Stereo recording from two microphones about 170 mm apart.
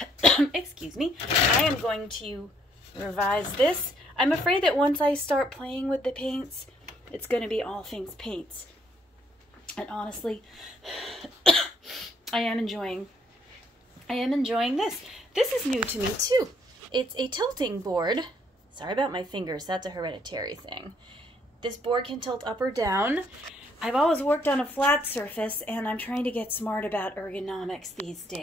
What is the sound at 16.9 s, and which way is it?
Speech, 25° right (ahead or behind).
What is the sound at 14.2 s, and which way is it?
Speech, centre (ahead or behind).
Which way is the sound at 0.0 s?
5° left (ahead or behind).